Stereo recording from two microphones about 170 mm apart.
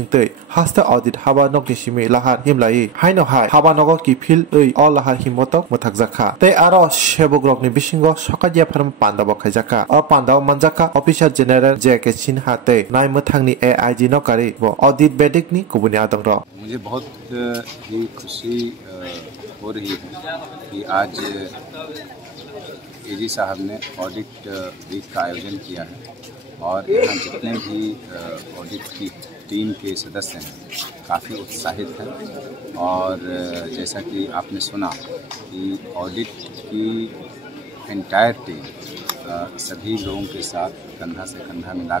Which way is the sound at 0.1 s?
45° right (ahead or behind).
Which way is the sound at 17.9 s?
35° right (ahead or behind).